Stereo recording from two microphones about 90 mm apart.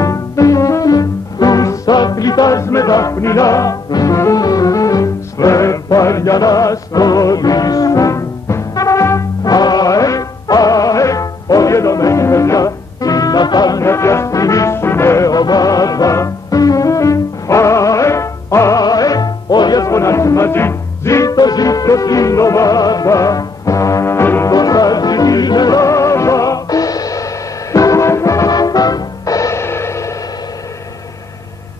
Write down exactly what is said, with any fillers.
Τους αθλητάς με δάφνινα στρέφαρια να στολίσουν. Αε, αε, όλοι ενωμένοι παιδιά, τι να πάνε πια στηρίσουνε ομάδα. Αε, αε, όλοι ας φωνάξουν μαζί, ζήτω, ζήτω στην ομάδα. Γιορτάζει την Ελλάδα.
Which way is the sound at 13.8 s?
30° left (ahead or behind).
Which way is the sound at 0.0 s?
40° left (ahead or behind).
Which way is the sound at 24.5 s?
45° left (ahead or behind).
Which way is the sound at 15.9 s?
40° left (ahead or behind).